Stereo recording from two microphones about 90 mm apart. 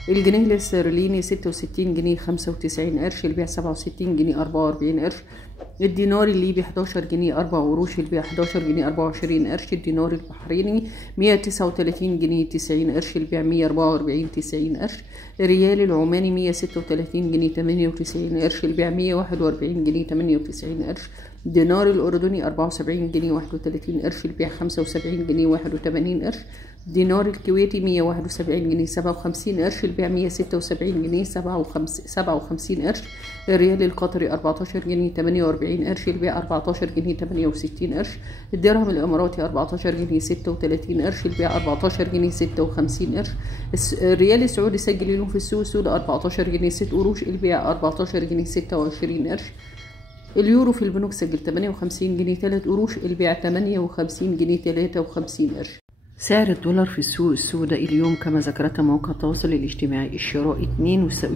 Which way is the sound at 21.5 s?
40° left (ahead or behind).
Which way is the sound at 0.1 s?
40° left (ahead or behind).